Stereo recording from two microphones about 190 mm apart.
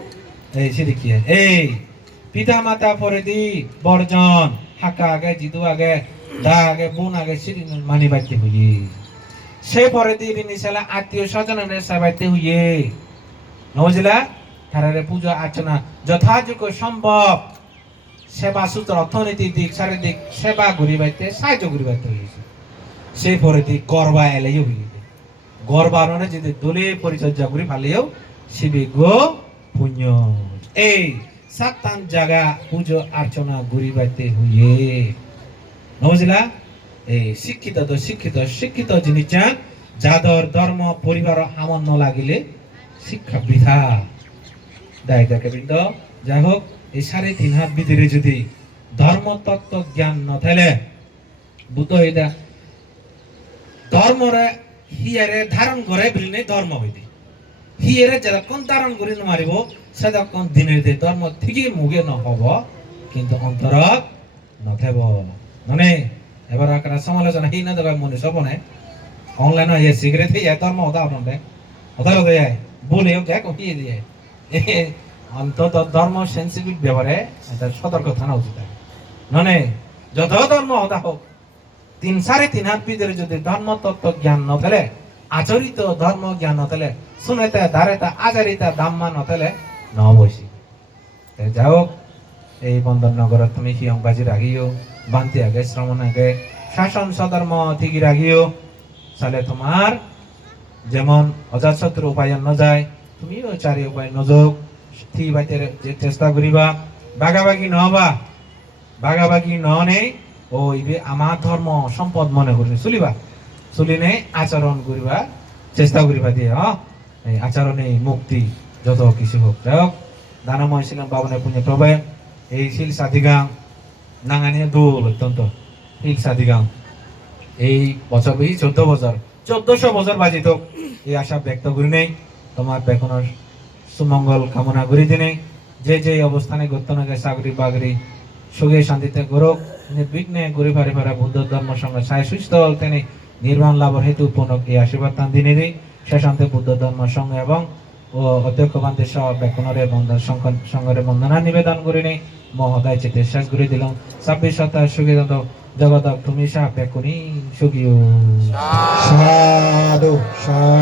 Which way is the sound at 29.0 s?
25° left (ahead or behind).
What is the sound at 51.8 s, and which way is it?
A man's voice, 55° left (ahead or behind).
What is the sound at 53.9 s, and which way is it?
A man's voice, 55° left (ahead or behind).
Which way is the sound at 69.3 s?
55° left (ahead or behind).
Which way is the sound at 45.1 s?
55° left (ahead or behind).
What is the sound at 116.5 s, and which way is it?
A man's voice, 10° left (ahead or behind).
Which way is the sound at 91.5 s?
15° left (ahead or behind).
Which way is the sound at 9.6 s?
20° left (ahead or behind).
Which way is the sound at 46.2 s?
55° left (ahead or behind).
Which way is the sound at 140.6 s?
10° left (ahead or behind).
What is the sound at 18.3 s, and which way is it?
A man's voice, 15° right (ahead or behind).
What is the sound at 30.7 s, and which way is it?
A man's voice, 40° left (ahead or behind).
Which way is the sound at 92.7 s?
15° left (ahead or behind).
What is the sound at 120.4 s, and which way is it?
A man's voice, 10° left (ahead or behind).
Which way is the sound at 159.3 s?
55° left (ahead or behind).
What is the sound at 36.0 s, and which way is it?
A man's voice, 50° left (ahead or behind).